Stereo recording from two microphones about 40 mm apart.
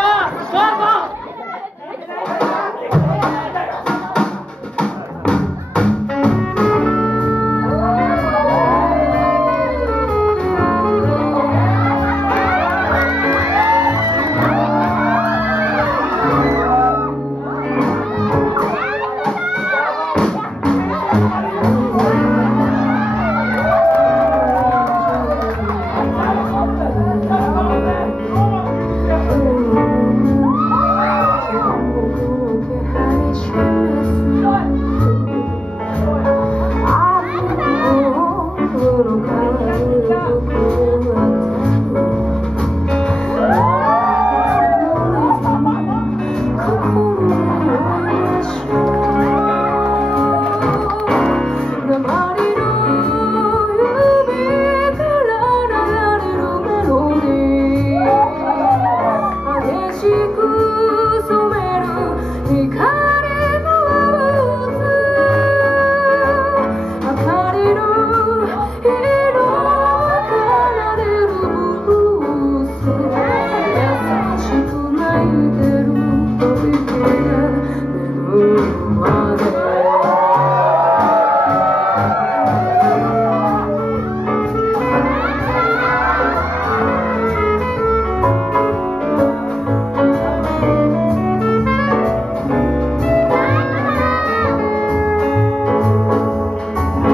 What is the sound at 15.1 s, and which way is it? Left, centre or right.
Music, right.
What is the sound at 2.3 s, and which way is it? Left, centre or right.
Music, left.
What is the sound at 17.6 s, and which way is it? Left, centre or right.
Music, centre.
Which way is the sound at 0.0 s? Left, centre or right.
Centre.